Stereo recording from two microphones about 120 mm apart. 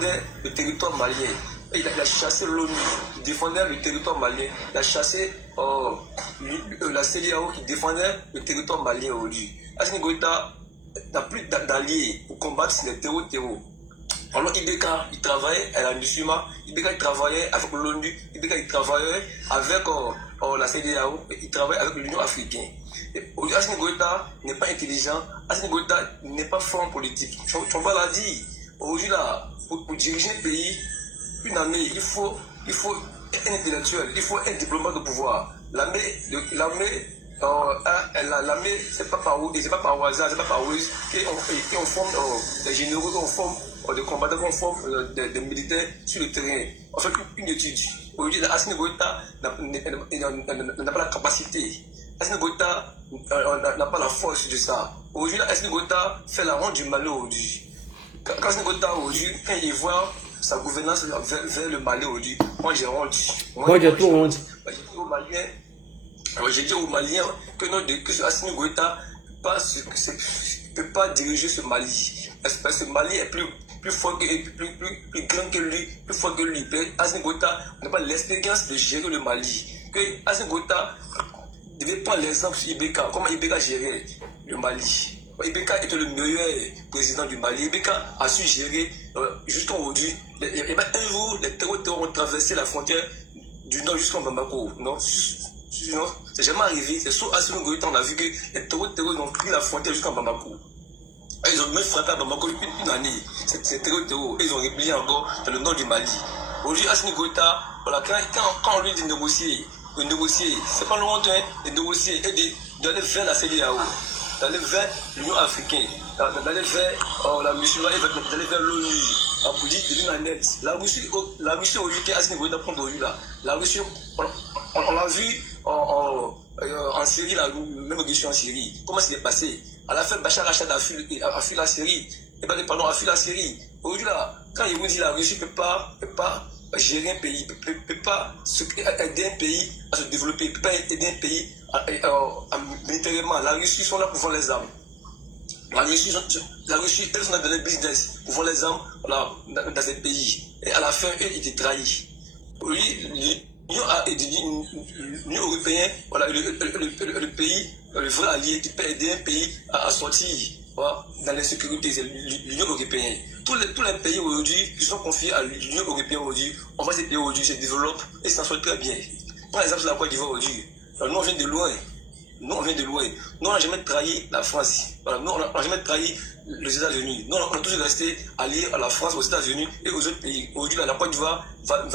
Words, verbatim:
le territoire malien. Il a, il a chassé l'ONU, qui défendait le territoire malien. Il a chassé euh, la C E D E A O qui défendait le territoire malien aujourd'hui. Assimi Goïta n'a plus d'alliés pour combattre les terroristes terroristes. Pendant I B K, il travaillait à la MINUSMA, I B K il travaillait avec l'ONU, I B K il travaillait avec euh, euh, la C E D E A O, il travaillait avec l'Union africaine. Aujourd'hui, Assimi Goïta n'est pas intelligent, Assimi Goïta n'est pas fort en politique. Tchomba l'a dit, aujourd'hui, là, pour, pour diriger le pays, une armée, il faut, il faut un intellectuel, il faut un diplomate de pouvoir. L'armée, l'armée, euh, l'armée, c'est pas par c'est pas par hasard, c'est pas par où et on, on forme euh, des généraux, on forme euh, des combattants, on forme euh, des, des militaires sur le terrain. On fait une étude. Aujourd'hui, Assimi Goïta n'a pas la capacité. Assimi Goïta n'a pas la force de ça. Aujourd'hui, Assimi Goïta fait la ronde du Mali aujourd'hui. Quand Assimi Goïta aujourd'hui, quand il voit sa gouvernance vers, vers le Mali aujourd'hui, moi j'ai honte. Moi j'ai tout honte. J'ai dit aux Maliens, j'ai dit aux Maliens que, non, que ce Assimi Goïta ne peut pas diriger ce Mali. Parce que ce Mali est plus, plus fort que lui, plus, plus, plus grand que lui, plus fort que lui. Assimi Goïta n'a pas l'expérience de gérer le Mali. Que Assimi Goïta devait prendre l'exemple sur I B K, comment I B K gérait le Mali. I B K était le meilleur président du Mali. I B K a su gérer euh, jusqu'à aujourd'hui. Et bien un jour, les terroristes ont traversé la frontière du nord jusqu'en Bamako. Non, non c'est jamais arrivé. C'est sous Assimi Goïta on a vu que les terroristes ont pris la frontière jusqu'en Bamako. Et ils ont même frappé à Bamako depuis une année. Ces terroristes, ils ont replié encore dans le nord du Mali. Aujourd'hui, Assimi Goïta, voilà, quand, quand, quand on lui dit de négocier, de négocier, c'est pas longtemps de négocier et d'aller vers la C E D E A O. D'aller vers l'Union africaine, d'aller vers euh, la mission, d'aller vers l'ONU, pour dire de venir en aide. La Russie, la mission aujourd'hui qui est Assimi Goïta prendre aujourd'hui là, la Russie, on, on, on l'a vu en, en, en Syrie, la même question en Syrie. Comment c'est passé? À la fin, Bachar al-Assad a fui, a fui la Syrie. Et bien, pardon, a fui la Syrie. Aujourd'hui là, quand il vous dit la Russie ne peut pas, peut pas gérer un pays, ne peut, peut pas aider un pays à se développer, ne peut pas aider un pays militairement. La Russie sont là pour vendre les armes. La Russie, la Russie elles sont dans le business pour vendre les armes voilà, dans, dans ces pays. Et à la fin, eux, ils étaient trahis. L'Union européenne, voilà, le, le, le, le pays, le vrai allié qui peut aider un pays à, à sortir voilà, dans l'insécurité, c'est l'Union européenne. Tous les, tous les pays aujourd'hui qui sont confiés à l'Union européenne aujourd'hui, on voit ces pays aujourd'hui se développent et s'en sortent très bien. Par exemple, la Côte d'Ivoire aujourd'hui. Nous, on vient de loin. Nous, on vient de loin. Nous, on n'a jamais trahi la France. Voilà. Nous, on n'a jamais trahi les États-Unis. Nous, on a toujours resté alliés à la France, aux États-Unis et aux autres pays. Aujourd'hui, la Côte d'Ivoire va, va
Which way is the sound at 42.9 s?
30° right (ahead or behind).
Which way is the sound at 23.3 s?
30° right (ahead or behind).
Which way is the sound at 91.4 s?
25° right (ahead or behind).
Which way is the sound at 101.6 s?
25° right (ahead or behind).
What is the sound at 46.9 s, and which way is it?
Speech, 30° right (ahead or behind).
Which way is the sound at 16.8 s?
30° right (ahead or behind).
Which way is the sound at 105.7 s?
55° right (ahead or behind).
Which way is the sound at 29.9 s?
20° left (ahead or behind).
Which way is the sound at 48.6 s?
30° right (ahead or behind).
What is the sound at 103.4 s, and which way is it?
A man's voice, 25° right (ahead or behind).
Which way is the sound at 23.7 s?
30° right (ahead or behind).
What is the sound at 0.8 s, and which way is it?
A man's voice, 25° right (ahead or behind).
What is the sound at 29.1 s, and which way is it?
Speech, 30° right (ahead or behind).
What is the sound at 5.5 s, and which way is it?
A man's voice, 30° right (ahead or behind).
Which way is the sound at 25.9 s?
30° right (ahead or behind).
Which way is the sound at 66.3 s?
30° right (ahead or behind).